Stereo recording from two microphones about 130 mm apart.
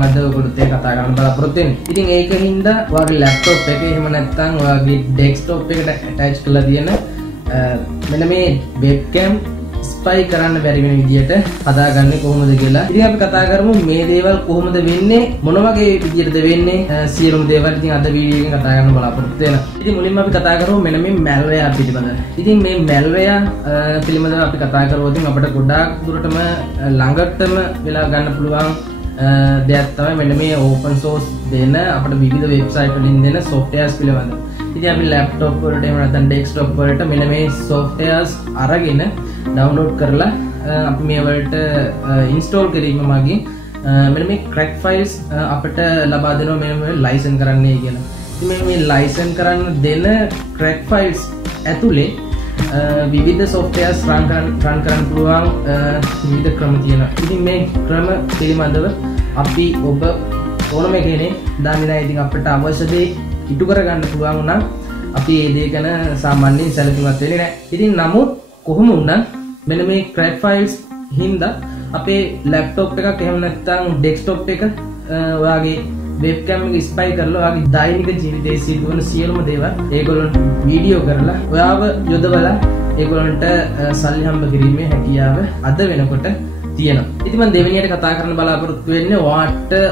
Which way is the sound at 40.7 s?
25° left (ahead or behind).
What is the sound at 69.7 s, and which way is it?
Speech, 25° left (ahead or behind).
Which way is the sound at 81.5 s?
25° left (ahead or behind).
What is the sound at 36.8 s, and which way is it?
A man's voice, 25° left (ahead or behind).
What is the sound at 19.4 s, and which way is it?
Speech, 25° left (ahead or behind).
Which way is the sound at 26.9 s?
25° left (ahead or behind).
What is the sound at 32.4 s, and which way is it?
A man's voice, 20° left (ahead or behind).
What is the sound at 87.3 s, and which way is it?
Speech, 20° left (ahead or behind).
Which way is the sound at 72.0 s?
20° left (ahead or behind).